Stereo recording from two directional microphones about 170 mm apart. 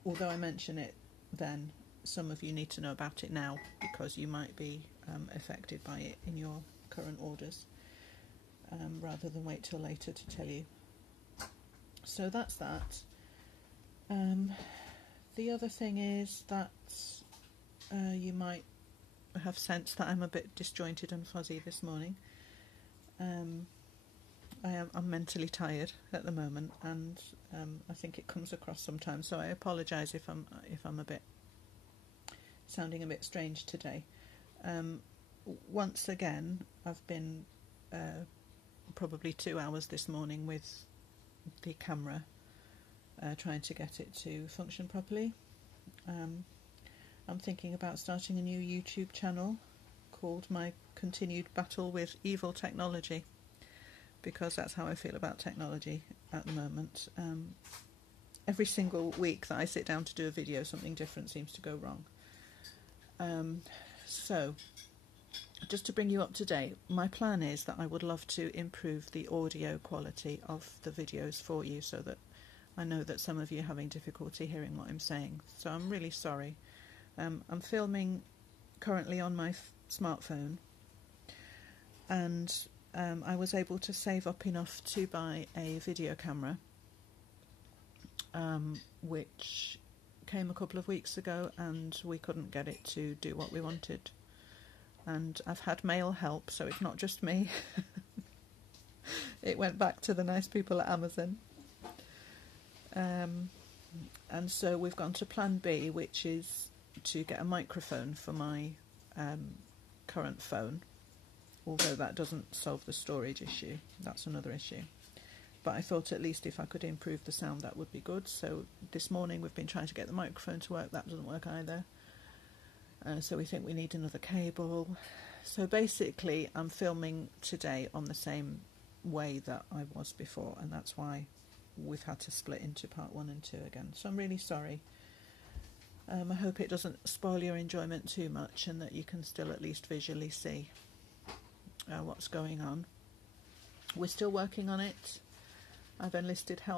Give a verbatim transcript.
although I mention it then, some of you need to know about it now because you might be um, affected by it in your current orders, um, rather than wait till later to tell you. So that's that. Um, the other thing is that uh, you might have sensed that I'm a bit disjointed and fuzzy this morning. Um, I am I'm mentally tired at the moment, and um, I think it comes across sometimes. So I apologise if I'm if I'm a bit sounding a bit strange today. Um, once again, I've been uh, probably two hours this morning with the camera, uh, trying to get it to function properly. Um, I'm thinking about starting a new YouTube channel called My Continued Battle with Evil Technology, because that's how I feel about technology at the moment. Um, every single week that I sit down to do a video, something different seems to go wrong. Um, so, just to bring you up to date, my plan is that I would love to improve the audio quality of the videos for you, so that I know that some of you are having difficulty hearing what I'm saying. So I'm really sorry. Um, I'm filming currently on my f smartphone, and um, I was able to save up enough to buy a video camera, um, which came a couple of weeks ago, and we couldn't get it to do what we wanted. And I've had male help, so it's not just me. It went back to the nice people at Amazon. Um, and so we've gone to plan B, which is to get a microphone for my um, current phone, although that doesn't solve the storage issue. That's another issue. But I thought at least if I could improve the sound, that would be good. So this morning we've been trying to get the microphone to work. That doesn't work either. Uh, so we think we need another cable. So basically I'm filming today on the same way that I was before, and that's why we've had to split into part one and two again. So I'm really sorry. Um, I hope it doesn't spoil your enjoyment too much, and that you can still at least visually see uh, what's going on. We're still working on it. I've enlisted help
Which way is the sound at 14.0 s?
20° right (ahead or behind).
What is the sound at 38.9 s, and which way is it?
Speech, centre (ahead or behind).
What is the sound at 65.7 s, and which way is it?
Speech, 25° right (ahead or behind).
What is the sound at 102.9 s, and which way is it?
Speech, 20° right (ahead or behind).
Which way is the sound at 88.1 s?
20° right (ahead or behind).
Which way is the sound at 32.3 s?
25° right (ahead or behind).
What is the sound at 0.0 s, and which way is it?
Speech, 25° right (ahead or behind).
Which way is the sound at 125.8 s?
20° right (ahead or behind).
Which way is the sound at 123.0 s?
25° right (ahead or behind).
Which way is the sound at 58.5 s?
25° right (ahead or behind).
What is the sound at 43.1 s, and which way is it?
Speech, 25° right (ahead or behind).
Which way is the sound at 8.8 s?
30° right (ahead or behind).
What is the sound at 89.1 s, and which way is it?
Speech, 25° right (ahead or behind).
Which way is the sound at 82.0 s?
20° right (ahead or behind).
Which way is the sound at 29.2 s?
15° right (ahead or behind).